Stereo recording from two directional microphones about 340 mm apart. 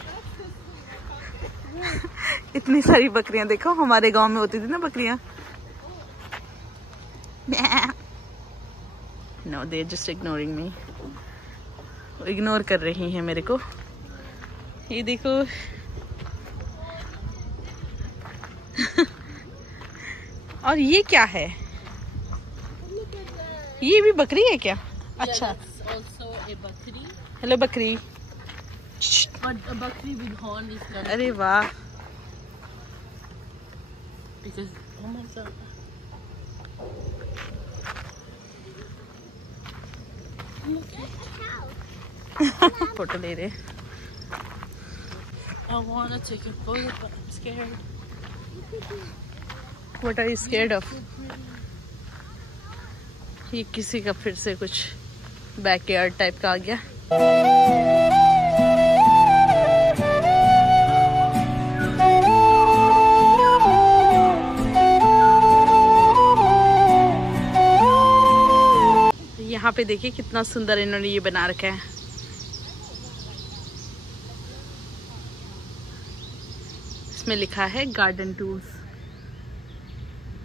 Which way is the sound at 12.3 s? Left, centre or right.
Centre.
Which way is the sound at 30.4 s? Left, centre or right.
Centre.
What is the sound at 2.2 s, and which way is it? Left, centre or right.
Speech, centre.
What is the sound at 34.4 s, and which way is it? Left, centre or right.
Speech, centre.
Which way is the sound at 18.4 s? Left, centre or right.
Centre.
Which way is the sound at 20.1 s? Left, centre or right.
Centre.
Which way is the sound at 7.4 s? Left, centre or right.
Centre.